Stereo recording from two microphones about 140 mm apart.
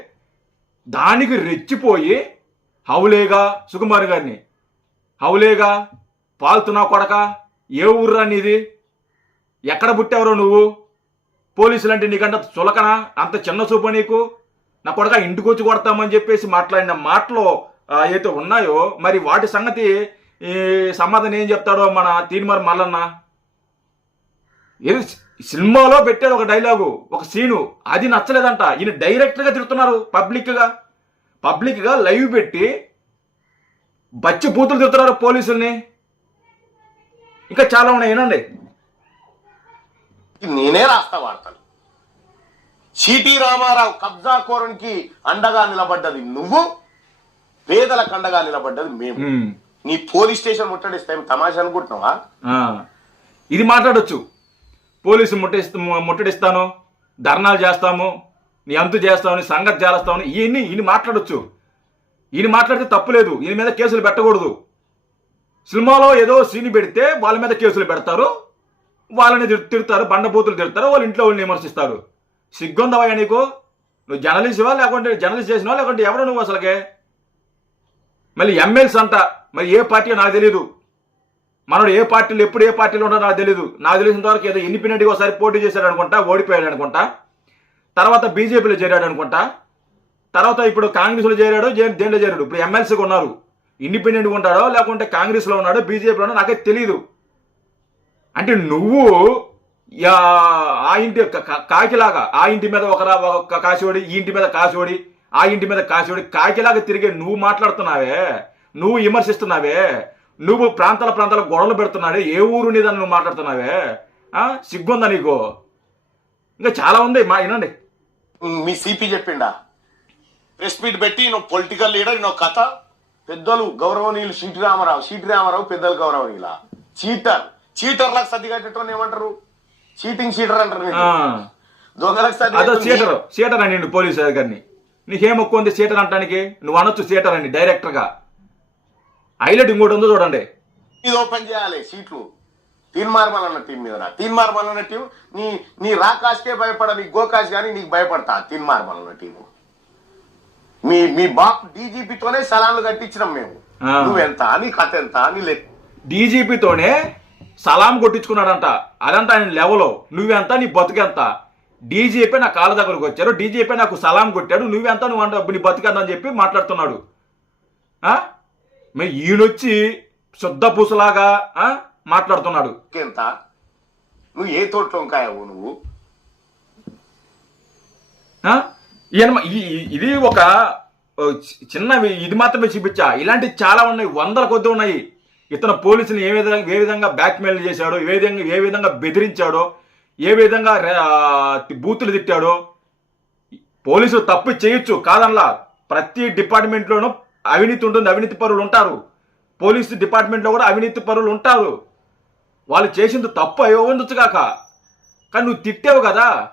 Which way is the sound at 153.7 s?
5° right (ahead or behind).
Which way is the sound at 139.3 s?
5° right (ahead or behind).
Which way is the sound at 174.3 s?
20° left (ahead or behind).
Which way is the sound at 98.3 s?
5° right (ahead or behind).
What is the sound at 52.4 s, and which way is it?
A man's voice, 5° right (ahead or behind).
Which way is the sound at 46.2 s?
20° left (ahead or behind).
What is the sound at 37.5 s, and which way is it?
Speech, centre (ahead or behind).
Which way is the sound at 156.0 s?
5° right (ahead or behind).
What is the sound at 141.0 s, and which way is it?
A man's voice, 15° left (ahead or behind).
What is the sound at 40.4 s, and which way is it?
Speech, 20° left (ahead or behind).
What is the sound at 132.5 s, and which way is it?
Speech, 5° right (ahead or behind).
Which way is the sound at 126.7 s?
40° left (ahead or behind).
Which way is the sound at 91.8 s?
5° right (ahead or behind).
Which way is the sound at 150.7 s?
15° left (ahead or behind).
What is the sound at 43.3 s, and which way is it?
Speech, 20° left (ahead or behind).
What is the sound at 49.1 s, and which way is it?
A man's voice, 5° right (ahead or behind).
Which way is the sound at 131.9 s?
20° left (ahead or behind).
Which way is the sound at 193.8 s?
5° right (ahead or behind).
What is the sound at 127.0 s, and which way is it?
A man's voice, 20° left (ahead or behind).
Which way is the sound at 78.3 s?
5° right (ahead or behind).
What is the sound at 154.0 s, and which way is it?
A man's voice, 20° left (ahead or behind).